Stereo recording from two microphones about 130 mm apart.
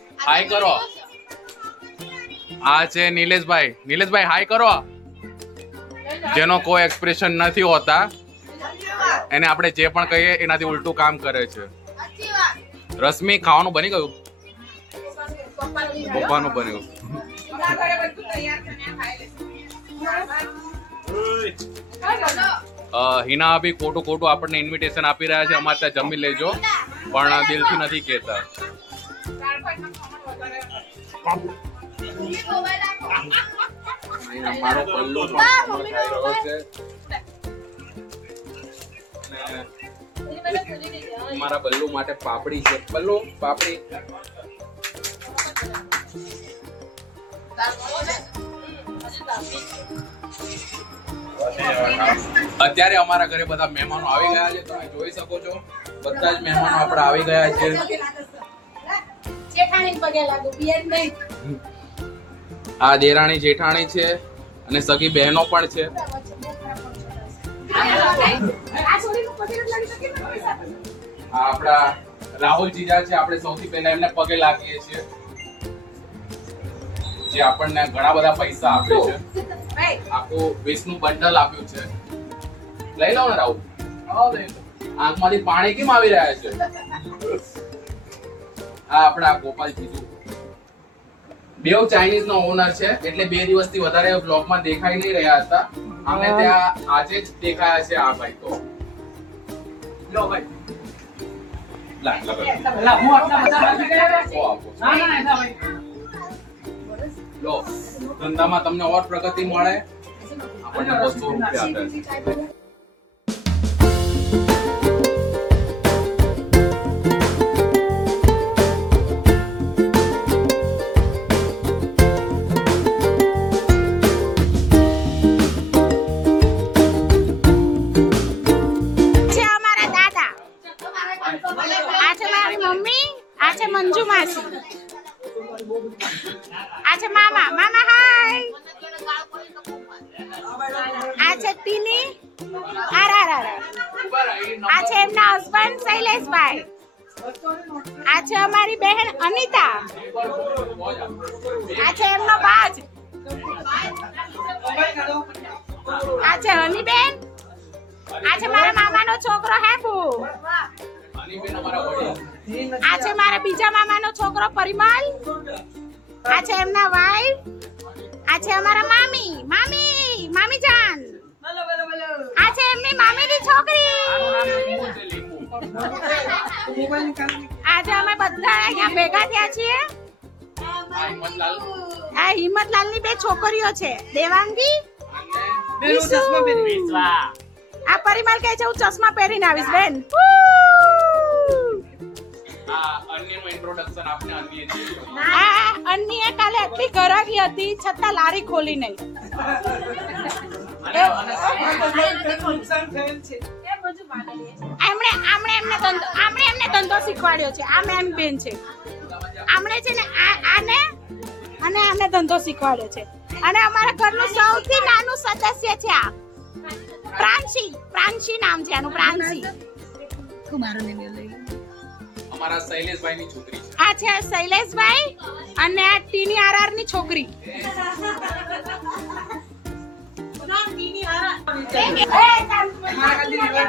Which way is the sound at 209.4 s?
10° right (ahead or behind).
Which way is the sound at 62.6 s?
5° right (ahead or behind).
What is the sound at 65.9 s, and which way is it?
Music, centre (ahead or behind).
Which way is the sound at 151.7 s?
30° right (ahead or behind).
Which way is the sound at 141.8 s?
10° right (ahead or behind).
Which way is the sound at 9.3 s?
Centre (ahead or behind).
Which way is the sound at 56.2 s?
35° left (ahead or behind).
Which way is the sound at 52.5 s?
5° left (ahead or behind).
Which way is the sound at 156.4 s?
5° right (ahead or behind).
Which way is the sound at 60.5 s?
Centre (ahead or behind).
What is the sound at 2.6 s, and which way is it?
Speech, centre (ahead or behind).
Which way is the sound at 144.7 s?
15° right (ahead or behind).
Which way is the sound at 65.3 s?
5° right (ahead or behind).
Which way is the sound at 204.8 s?
5° right (ahead or behind).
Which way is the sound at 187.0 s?
Centre (ahead or behind).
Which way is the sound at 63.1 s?
10° right (ahead or behind).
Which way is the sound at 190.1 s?
10° right (ahead or behind).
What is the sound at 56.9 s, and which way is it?
A man's voice, 15° left (ahead or behind).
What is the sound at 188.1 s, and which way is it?
Speech, 20° right (ahead or behind).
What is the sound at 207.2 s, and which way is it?
A woman's voice, 25° right (ahead or behind).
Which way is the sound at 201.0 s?
5° right (ahead or behind).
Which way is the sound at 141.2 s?
15° right (ahead or behind).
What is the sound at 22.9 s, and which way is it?
Speech, centre (ahead or behind).